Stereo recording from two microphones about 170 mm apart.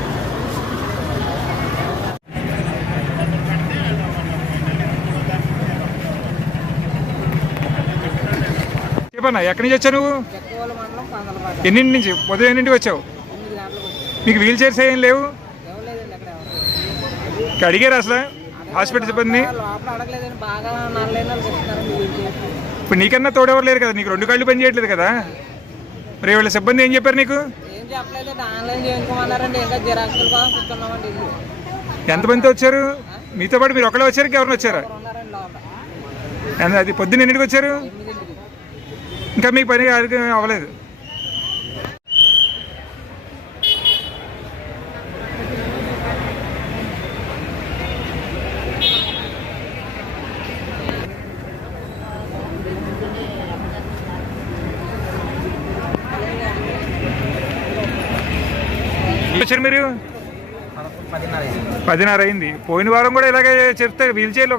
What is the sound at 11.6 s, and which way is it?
A man's voice, centre (ahead or behind).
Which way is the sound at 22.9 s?
10° right (ahead or behind).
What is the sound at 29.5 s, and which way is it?
Speech, 30° right (ahead or behind).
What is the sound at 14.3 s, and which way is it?
Speech, 10° right (ahead or behind).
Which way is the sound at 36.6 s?
15° right (ahead or behind).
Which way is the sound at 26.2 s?
5° right (ahead or behind).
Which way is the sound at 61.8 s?
20° right (ahead or behind).